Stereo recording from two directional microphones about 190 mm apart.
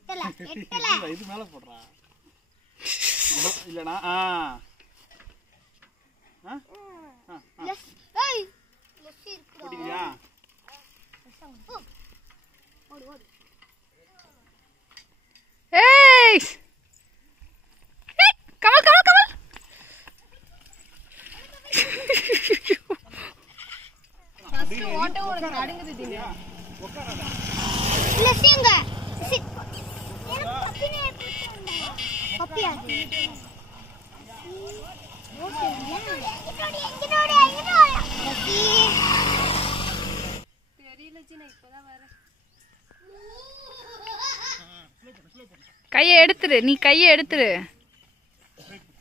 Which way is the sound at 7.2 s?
5° right (ahead or behind).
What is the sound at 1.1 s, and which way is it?
Speech, 5° right (ahead or behind).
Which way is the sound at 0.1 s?
10° left (ahead or behind).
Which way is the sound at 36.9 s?
Centre (ahead or behind).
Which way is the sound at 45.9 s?
5° right (ahead or behind).